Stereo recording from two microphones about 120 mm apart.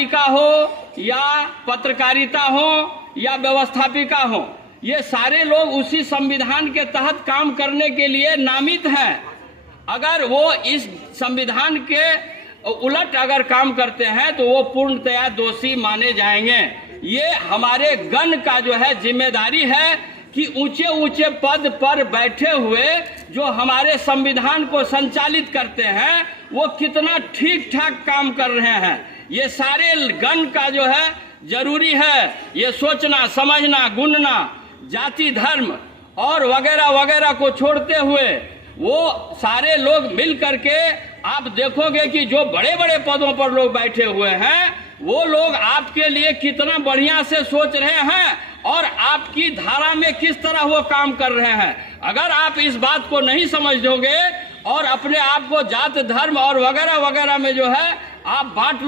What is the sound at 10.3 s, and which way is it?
A man's voice, 40° right (ahead or behind).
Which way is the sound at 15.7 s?
40° right (ahead or behind).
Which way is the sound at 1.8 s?
45° right (ahead or behind).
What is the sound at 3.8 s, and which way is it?
A man's voice, 45° right (ahead or behind).